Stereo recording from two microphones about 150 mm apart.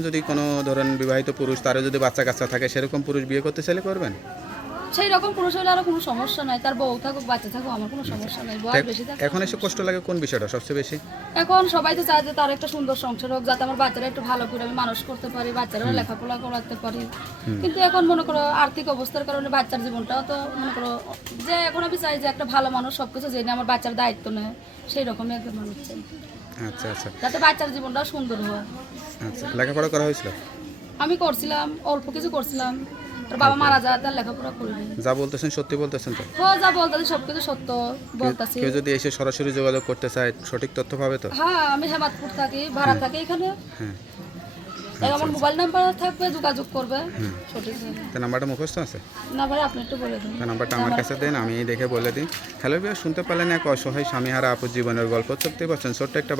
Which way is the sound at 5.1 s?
10° left (ahead or behind).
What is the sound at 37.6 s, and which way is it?
Speech, 10° left (ahead or behind).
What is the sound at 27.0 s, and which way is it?
Speech, 5° left (ahead or behind).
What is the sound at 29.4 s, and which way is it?
A woman's voice, centre (ahead or behind).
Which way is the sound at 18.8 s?
10° left (ahead or behind).